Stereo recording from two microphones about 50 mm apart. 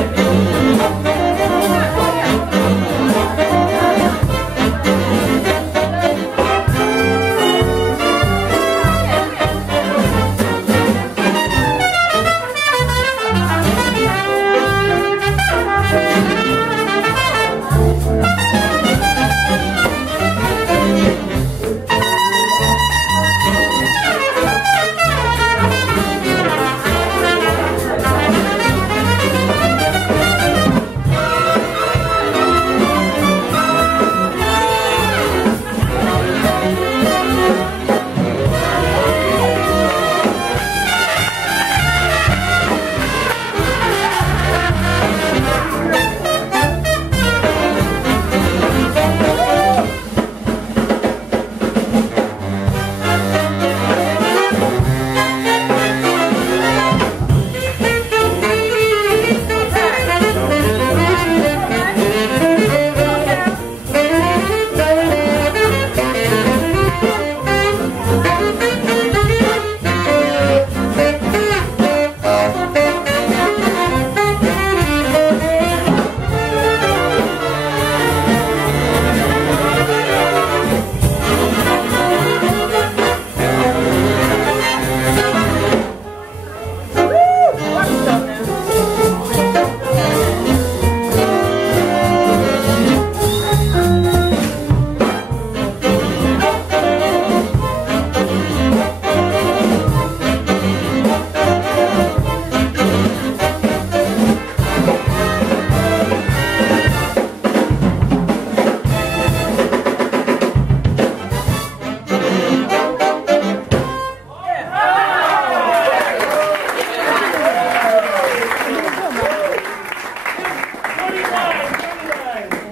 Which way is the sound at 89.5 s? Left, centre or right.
Centre.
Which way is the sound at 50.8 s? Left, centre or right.
Centre.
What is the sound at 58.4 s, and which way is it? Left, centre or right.
Music, centre.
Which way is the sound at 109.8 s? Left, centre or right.
Centre.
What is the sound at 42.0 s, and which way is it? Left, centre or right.
Music, centre.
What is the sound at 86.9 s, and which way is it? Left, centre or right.
Music, centre.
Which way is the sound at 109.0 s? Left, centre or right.
Centre.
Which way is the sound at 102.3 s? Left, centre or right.
Centre.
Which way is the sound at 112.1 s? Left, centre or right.
Centre.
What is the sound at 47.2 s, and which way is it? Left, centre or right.
Music, centre.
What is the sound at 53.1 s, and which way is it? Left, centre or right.
Music, centre.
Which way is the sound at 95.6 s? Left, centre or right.
Centre.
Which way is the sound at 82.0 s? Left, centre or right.
Centre.